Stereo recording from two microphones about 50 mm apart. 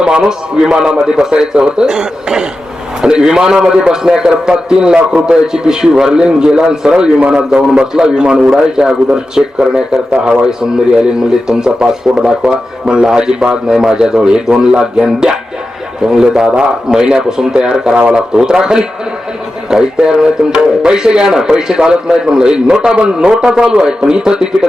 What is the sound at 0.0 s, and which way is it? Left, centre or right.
A man's voice, centre.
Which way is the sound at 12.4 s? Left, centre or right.
Centre.